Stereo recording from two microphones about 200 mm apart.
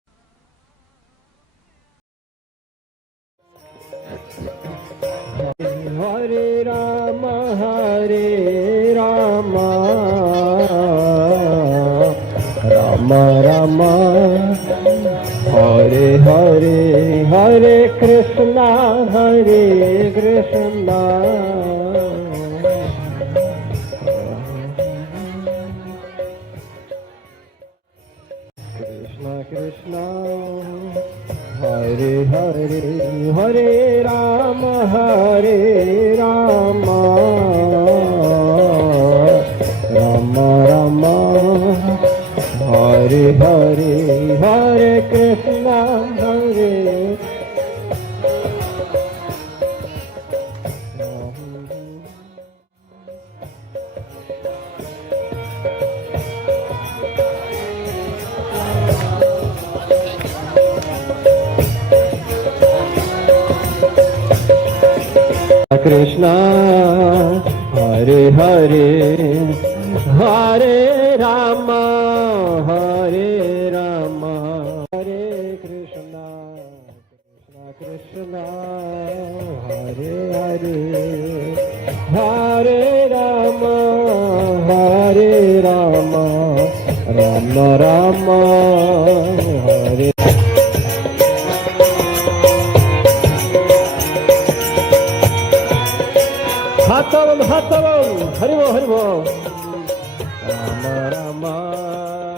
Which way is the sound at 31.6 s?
40° right (ahead or behind).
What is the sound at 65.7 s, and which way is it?
Music, 30° right (ahead or behind).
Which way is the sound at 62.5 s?
40° right (ahead or behind).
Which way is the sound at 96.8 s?
20° right (ahead or behind).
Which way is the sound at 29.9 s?
45° right (ahead or behind).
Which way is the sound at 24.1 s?
40° right (ahead or behind).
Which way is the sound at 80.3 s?
35° right (ahead or behind).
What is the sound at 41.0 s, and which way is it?
Music, 40° right (ahead or behind).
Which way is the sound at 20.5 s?
45° right (ahead or behind).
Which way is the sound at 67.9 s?
25° right (ahead or behind).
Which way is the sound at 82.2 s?
30° right (ahead or behind).